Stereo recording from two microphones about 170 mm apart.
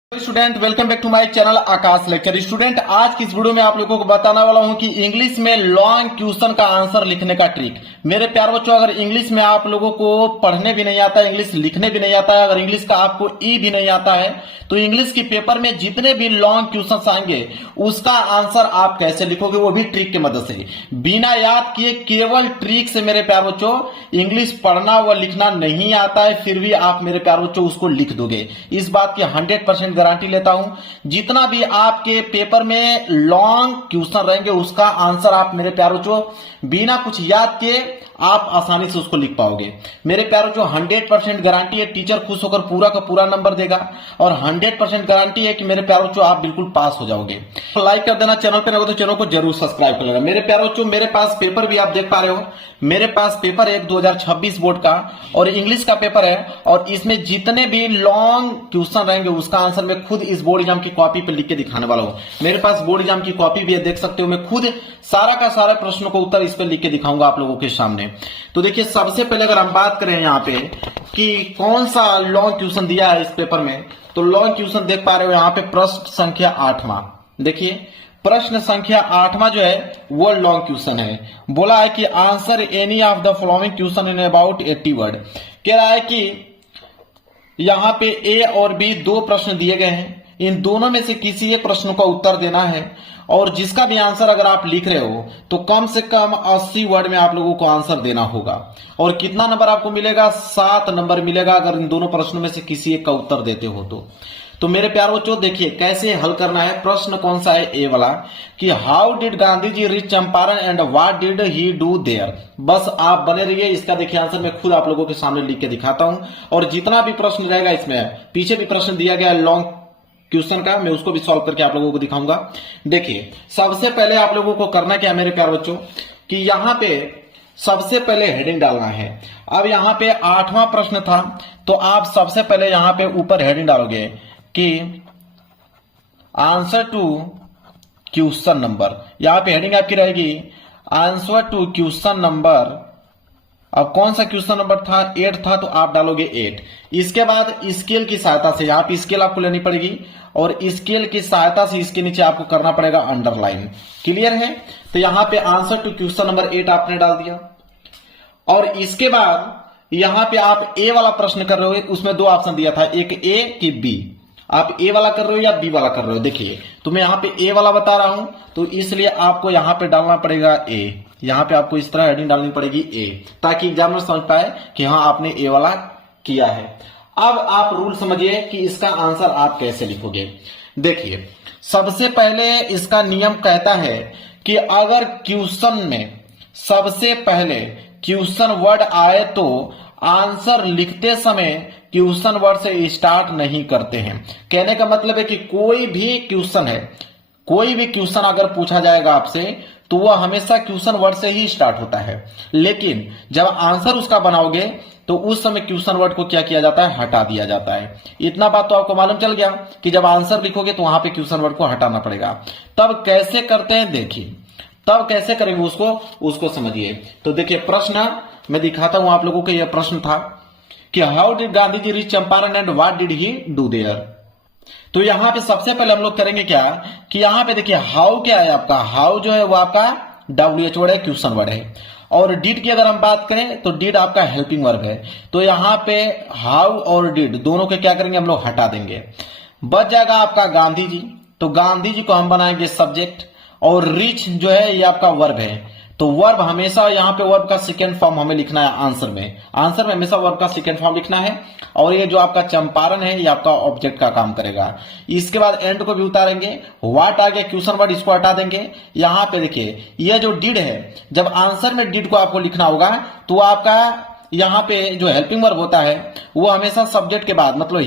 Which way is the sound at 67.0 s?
30° left (ahead or behind).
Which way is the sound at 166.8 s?
30° left (ahead or behind).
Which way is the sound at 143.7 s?
40° left (ahead or behind).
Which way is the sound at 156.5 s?
30° left (ahead or behind).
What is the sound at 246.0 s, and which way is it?
A man's voice, 30° left (ahead or behind).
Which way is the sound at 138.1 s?
35° left (ahead or behind).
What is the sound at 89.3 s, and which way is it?
Speech, 30° left (ahead or behind).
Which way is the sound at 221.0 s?
35° left (ahead or behind).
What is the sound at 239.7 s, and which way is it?
Speech, 30° left (ahead or behind).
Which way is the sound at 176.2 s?
45° left (ahead or behind).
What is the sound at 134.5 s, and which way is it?
Speech, 40° left (ahead or behind).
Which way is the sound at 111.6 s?
30° left (ahead or behind).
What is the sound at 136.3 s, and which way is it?
Speech, 35° left (ahead or behind).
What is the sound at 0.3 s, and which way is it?
Speech, 25° left (ahead or behind).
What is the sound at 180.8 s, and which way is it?
A man's voice, 20° left (ahead or behind).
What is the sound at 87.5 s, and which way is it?
A man's voice, 35° left (ahead or behind).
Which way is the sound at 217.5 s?
30° left (ahead or behind).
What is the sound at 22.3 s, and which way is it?
Speech, 30° left (ahead or behind).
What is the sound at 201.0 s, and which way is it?
A man's voice, 25° left (ahead or behind).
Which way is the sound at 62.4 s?
25° left (ahead or behind).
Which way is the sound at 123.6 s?
25° left (ahead or behind).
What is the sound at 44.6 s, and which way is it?
Speech, 30° left (ahead or behind).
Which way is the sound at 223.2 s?
35° left (ahead or behind).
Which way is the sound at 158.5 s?
30° left (ahead or behind).